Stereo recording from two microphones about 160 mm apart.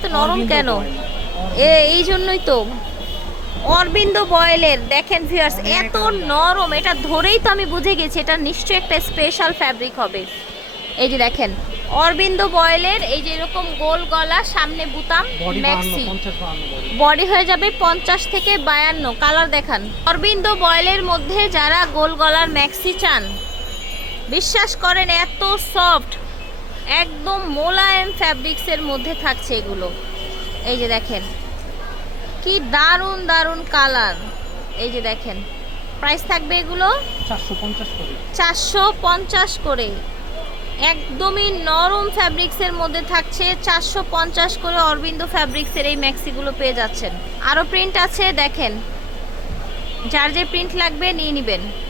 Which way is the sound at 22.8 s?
30° right (ahead or behind).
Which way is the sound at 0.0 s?
15° right (ahead or behind).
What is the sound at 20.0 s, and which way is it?
Speech, 15° right (ahead or behind).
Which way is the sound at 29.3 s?
15° right (ahead or behind).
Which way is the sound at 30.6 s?
20° right (ahead or behind).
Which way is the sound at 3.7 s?
15° right (ahead or behind).